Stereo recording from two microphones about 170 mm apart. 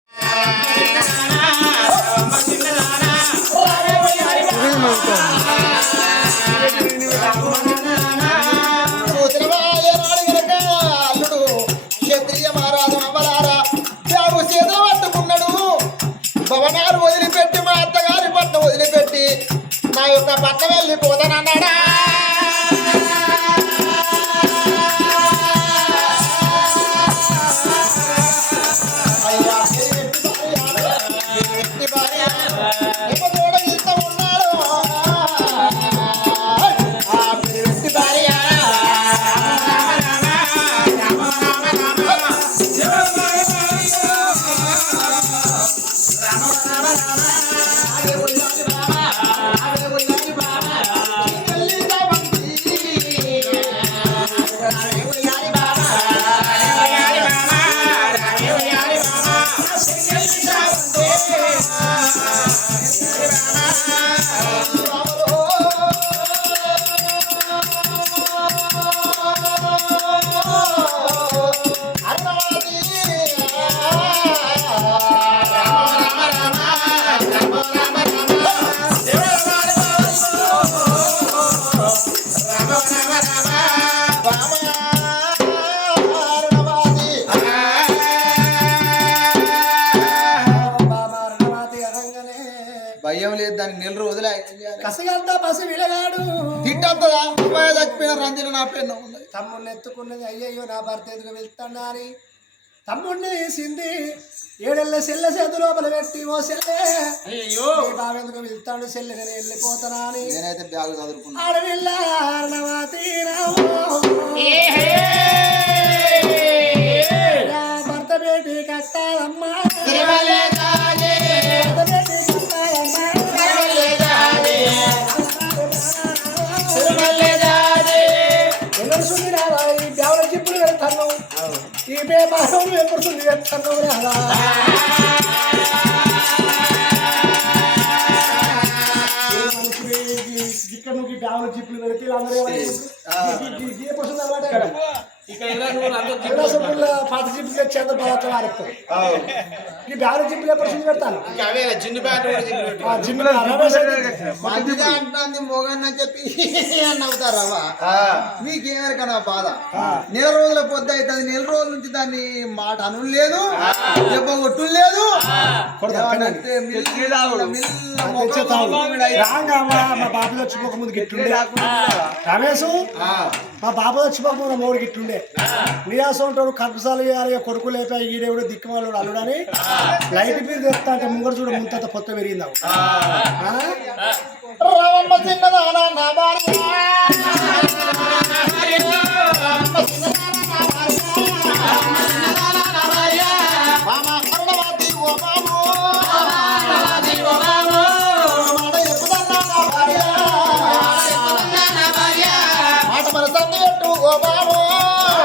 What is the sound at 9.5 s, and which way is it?
Music, 10° right (ahead or behind).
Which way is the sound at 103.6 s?
10° left (ahead or behind).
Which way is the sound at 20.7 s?
10° right (ahead or behind).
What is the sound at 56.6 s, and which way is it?
Music, centre (ahead or behind).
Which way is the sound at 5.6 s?
10° right (ahead or behind).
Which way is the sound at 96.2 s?
10° left (ahead or behind).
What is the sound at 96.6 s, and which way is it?
A man's voice, 10° right (ahead or behind).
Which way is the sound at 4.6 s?
20° left (ahead or behind).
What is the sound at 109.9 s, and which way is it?
Speech, 5° left (ahead or behind).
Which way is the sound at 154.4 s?
15° left (ahead or behind).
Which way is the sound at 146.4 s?
10° right (ahead or behind).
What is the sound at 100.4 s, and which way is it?
Speech, 5° left (ahead or behind).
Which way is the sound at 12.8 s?
10° right (ahead or behind).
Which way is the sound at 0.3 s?
15° right (ahead or behind).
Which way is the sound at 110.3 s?
15° right (ahead or behind).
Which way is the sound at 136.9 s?
5° left (ahead or behind).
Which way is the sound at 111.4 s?
10° left (ahead or behind).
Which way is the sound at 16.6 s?
10° right (ahead or behind).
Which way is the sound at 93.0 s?
10° right (ahead or behind).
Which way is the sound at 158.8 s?
20° left (ahead or behind).